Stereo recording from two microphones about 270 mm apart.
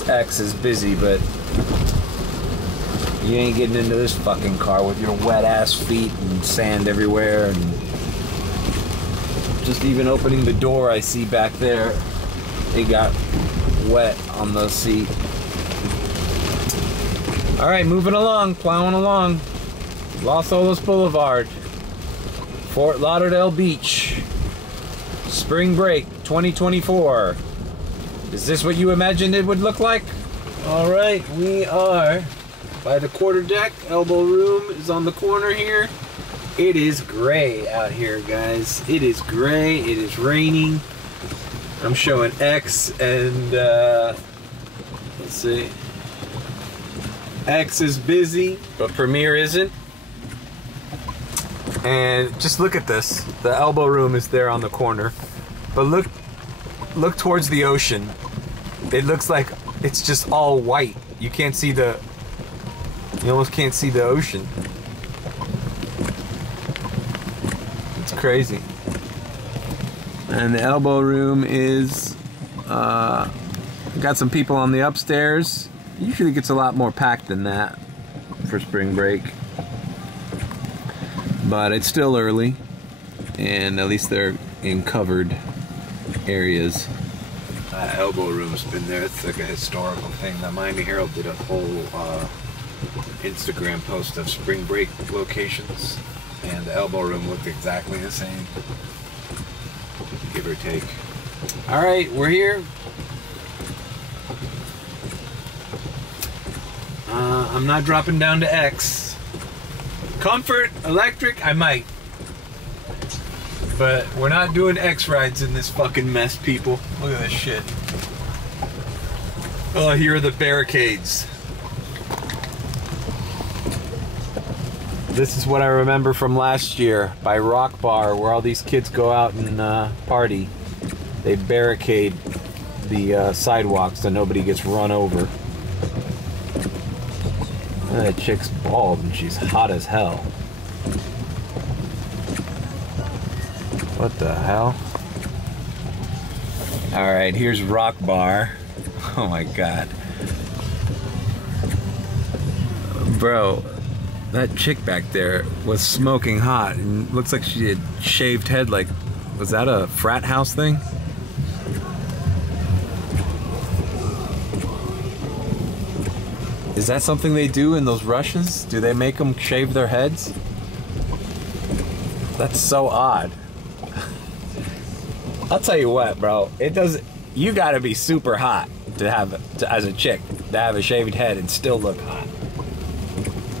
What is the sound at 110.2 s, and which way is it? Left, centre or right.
Speech, centre.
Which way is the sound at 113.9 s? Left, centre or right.
Centre.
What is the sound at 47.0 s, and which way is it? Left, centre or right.
Speech, centre.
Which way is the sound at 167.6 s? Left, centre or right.
Centre.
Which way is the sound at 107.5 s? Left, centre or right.
Centre.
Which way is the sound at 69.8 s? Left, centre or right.
Centre.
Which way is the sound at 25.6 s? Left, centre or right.
Centre.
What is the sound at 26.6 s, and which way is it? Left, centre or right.
Speech, right.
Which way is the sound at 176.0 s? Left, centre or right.
Centre.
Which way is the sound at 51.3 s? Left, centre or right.
Centre.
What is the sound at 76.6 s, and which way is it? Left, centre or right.
Speech, centre.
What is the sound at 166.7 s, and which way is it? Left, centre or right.
Speech, centre.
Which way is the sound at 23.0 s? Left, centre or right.
Centre.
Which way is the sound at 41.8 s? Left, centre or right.
Centre.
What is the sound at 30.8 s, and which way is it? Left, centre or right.
Speech, centre.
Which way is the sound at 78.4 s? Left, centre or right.
Centre.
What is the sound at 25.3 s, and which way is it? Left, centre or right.
Speech, right.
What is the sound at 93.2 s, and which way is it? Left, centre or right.
Speech, centre.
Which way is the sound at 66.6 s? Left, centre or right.
Centre.